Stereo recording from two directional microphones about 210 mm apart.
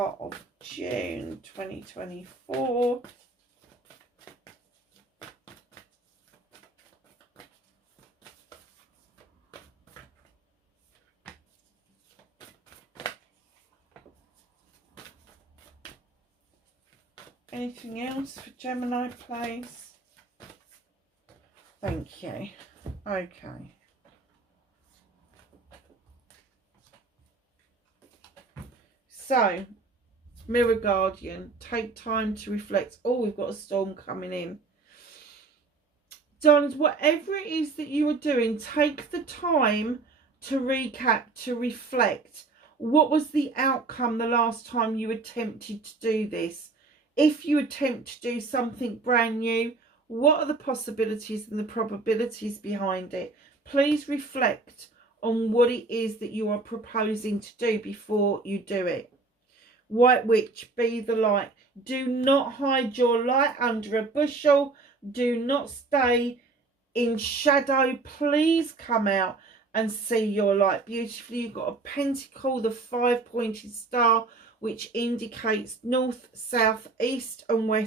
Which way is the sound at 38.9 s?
45° left (ahead or behind).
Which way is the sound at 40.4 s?
45° left (ahead or behind).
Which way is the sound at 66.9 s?
45° left (ahead or behind).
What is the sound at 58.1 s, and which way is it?
Speech, 35° left (ahead or behind).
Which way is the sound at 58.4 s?
45° left (ahead or behind).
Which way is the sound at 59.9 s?
45° left (ahead or behind).